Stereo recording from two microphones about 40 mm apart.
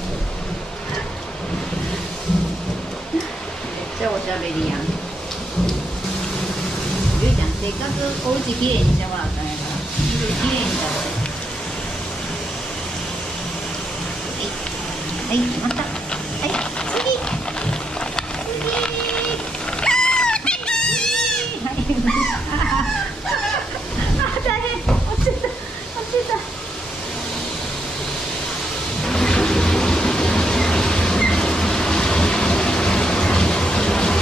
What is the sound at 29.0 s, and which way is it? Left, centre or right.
Thunder, centre.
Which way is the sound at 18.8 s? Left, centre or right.
Left.